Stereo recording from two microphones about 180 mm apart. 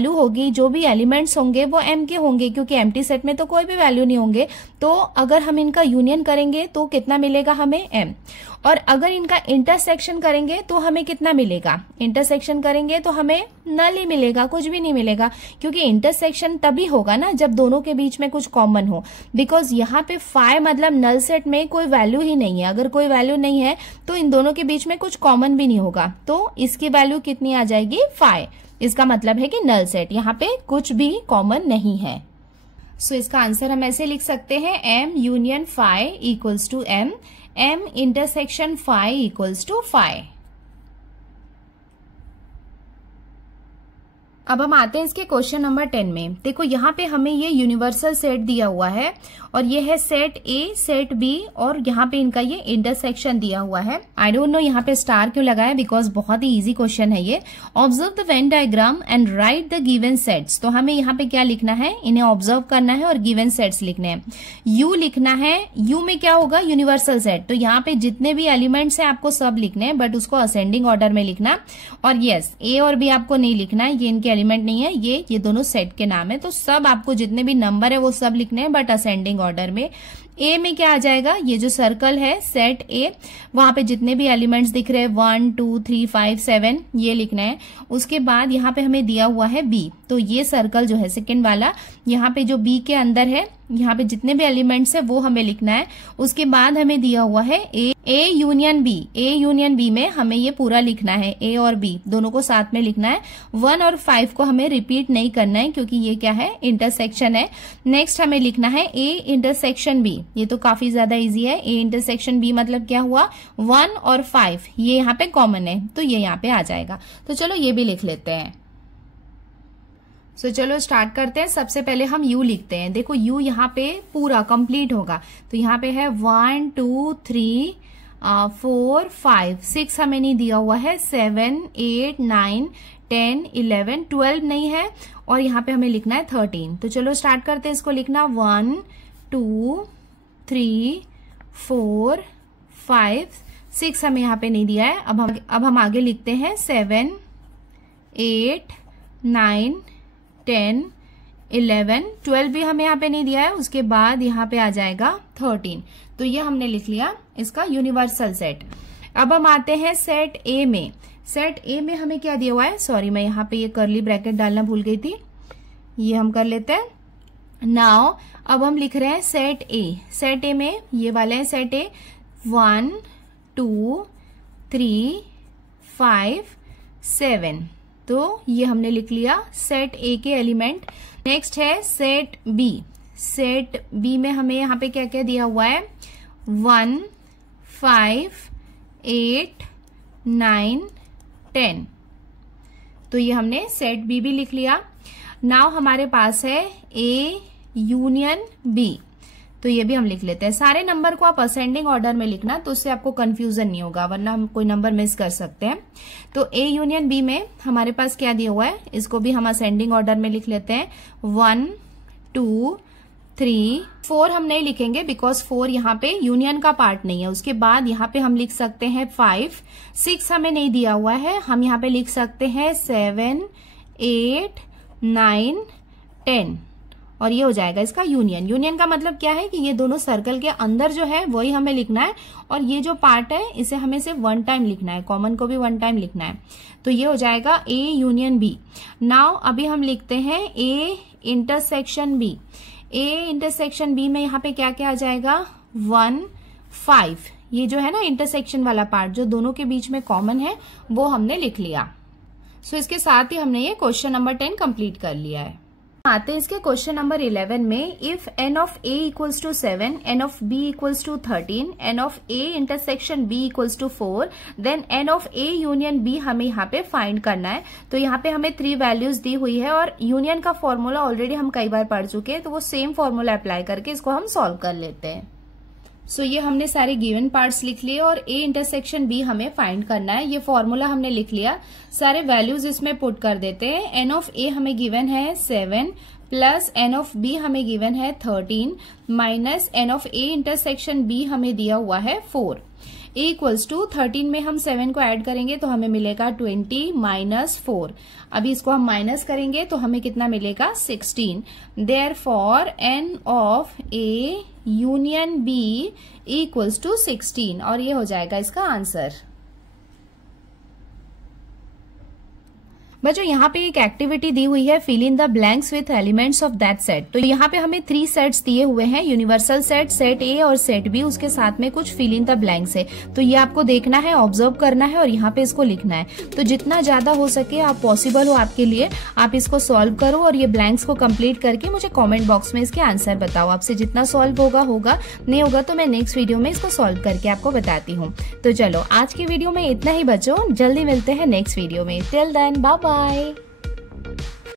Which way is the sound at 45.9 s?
35° right (ahead or behind).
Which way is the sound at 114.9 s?
40° right (ahead or behind).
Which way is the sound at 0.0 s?
45° right (ahead or behind).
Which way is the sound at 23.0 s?
45° right (ahead or behind).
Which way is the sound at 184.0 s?
50° right (ahead or behind).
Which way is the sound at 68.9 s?
45° right (ahead or behind).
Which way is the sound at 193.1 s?
40° right (ahead or behind).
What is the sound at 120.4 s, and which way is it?
A woman's voice, 45° right (ahead or behind).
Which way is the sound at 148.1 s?
50° right (ahead or behind).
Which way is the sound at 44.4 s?
30° right (ahead or behind).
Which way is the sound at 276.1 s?
35° right (ahead or behind).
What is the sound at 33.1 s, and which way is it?
A woman's voice, 40° right (ahead or behind).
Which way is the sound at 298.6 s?
35° right (ahead or behind).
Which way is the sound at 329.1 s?
50° right (ahead or behind).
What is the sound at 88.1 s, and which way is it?
A woman's voice, 45° right (ahead or behind).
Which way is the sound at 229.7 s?
35° right (ahead or behind).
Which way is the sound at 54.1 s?
35° right (ahead or behind).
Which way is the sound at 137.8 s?
50° right (ahead or behind).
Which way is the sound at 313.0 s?
40° right (ahead or behind).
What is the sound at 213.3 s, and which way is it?
A woman's voice, 45° right (ahead or behind).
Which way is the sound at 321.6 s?
55° right (ahead or behind).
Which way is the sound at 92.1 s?
45° right (ahead or behind).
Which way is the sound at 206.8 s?
45° right (ahead or behind).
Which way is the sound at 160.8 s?
50° right (ahead or behind).